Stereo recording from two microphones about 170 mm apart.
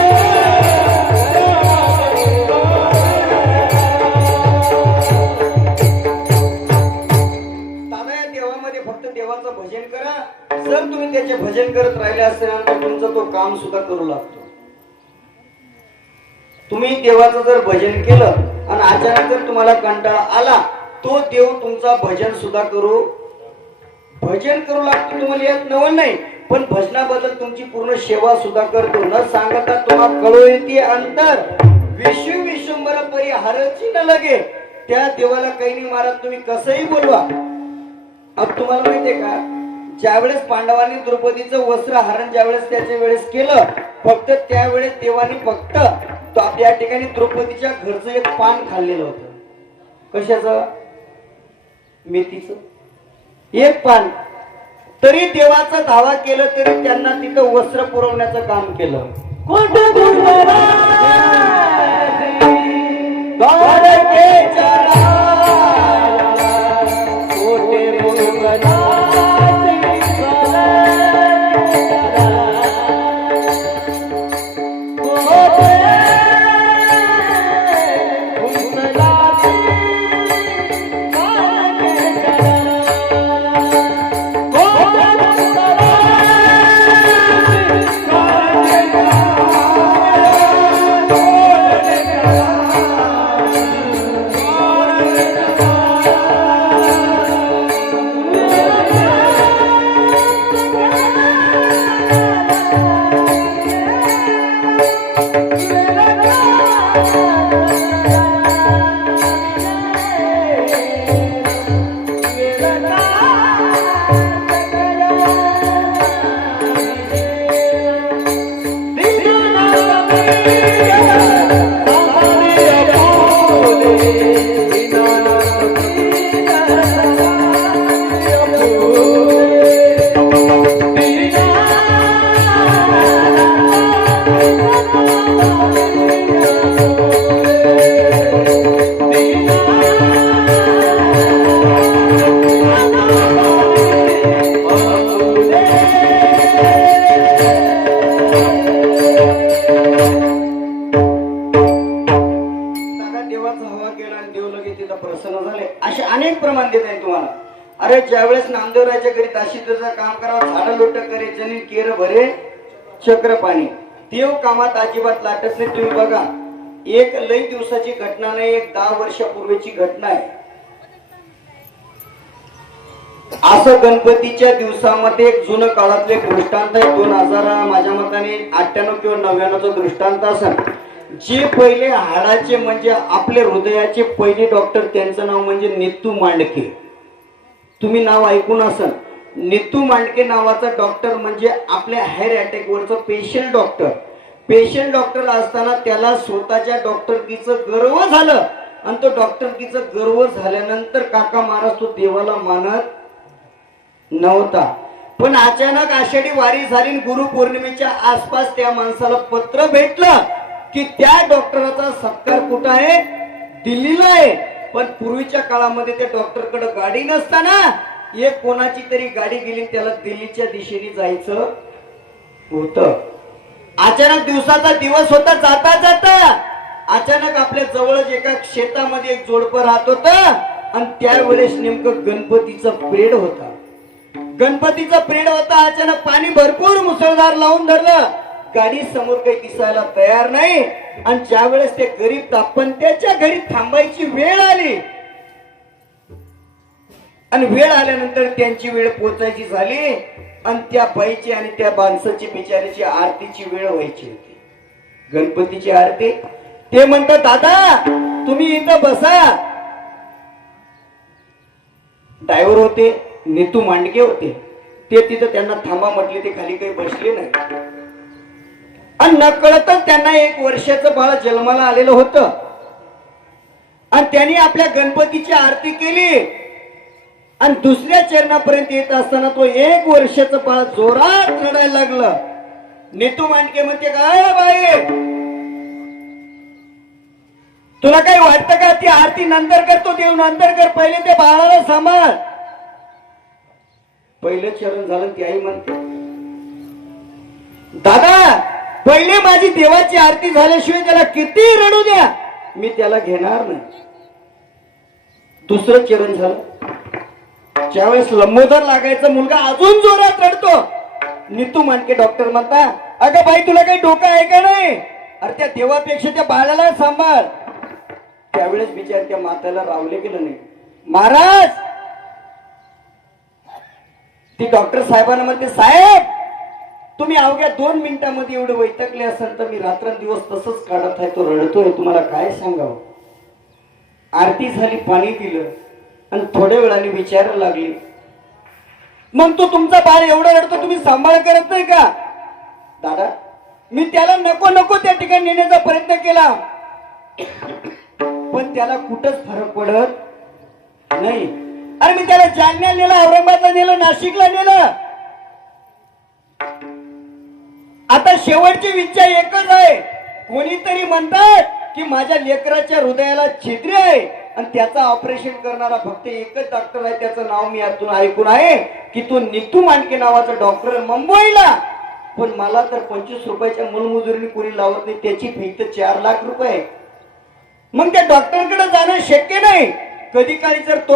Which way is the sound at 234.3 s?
30° right (ahead or behind).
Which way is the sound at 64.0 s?
30° right (ahead or behind).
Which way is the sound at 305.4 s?
30° right (ahead or behind).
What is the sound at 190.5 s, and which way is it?
Speech, 30° right (ahead or behind).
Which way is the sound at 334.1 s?
30° right (ahead or behind).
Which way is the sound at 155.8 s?
30° right (ahead or behind).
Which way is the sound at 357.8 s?
30° right (ahead or behind).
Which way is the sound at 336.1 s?
35° right (ahead or behind).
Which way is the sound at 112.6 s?
35° right (ahead or behind).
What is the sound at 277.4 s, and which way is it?
Speech, 30° right (ahead or behind).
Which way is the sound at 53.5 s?
30° right (ahead or behind).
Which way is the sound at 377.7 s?
30° right (ahead or behind).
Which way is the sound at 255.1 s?
30° right (ahead or behind).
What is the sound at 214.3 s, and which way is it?
Speech, 30° right (ahead or behind).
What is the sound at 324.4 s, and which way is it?
Speech, 30° right (ahead or behind).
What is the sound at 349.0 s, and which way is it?
Speech, 30° right (ahead or behind).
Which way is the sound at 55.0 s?
30° right (ahead or behind).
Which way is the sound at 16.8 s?
30° right (ahead or behind).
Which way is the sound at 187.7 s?
30° right (ahead or behind).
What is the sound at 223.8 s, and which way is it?
Speech, 30° right (ahead or behind).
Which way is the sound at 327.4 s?
30° right (ahead or behind).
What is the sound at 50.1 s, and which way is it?
Speech, 30° right (ahead or behind).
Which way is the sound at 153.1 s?
30° right (ahead or behind).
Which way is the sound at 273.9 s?
30° right (ahead or behind).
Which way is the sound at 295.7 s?
30° right (ahead or behind).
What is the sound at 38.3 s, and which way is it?
Speech, 30° right (ahead or behind).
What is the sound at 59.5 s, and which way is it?
Music, 30° right (ahead or behind).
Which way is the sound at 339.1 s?
30° right (ahead or behind).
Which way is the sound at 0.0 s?
35° right (ahead or behind).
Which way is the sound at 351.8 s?
30° right (ahead or behind).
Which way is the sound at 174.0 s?
30° right (ahead or behind).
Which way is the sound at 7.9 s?
35° right (ahead or behind).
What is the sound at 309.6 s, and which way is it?
Speech, 30° right (ahead or behind).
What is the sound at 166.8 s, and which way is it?
Speech, 30° right (ahead or behind).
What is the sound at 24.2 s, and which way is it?
Speech, 30° right (ahead or behind).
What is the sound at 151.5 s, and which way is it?
Music, 30° right (ahead or behind).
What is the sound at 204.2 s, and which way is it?
Speech, 30° right (ahead or behind).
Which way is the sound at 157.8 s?
30° right (ahead or behind).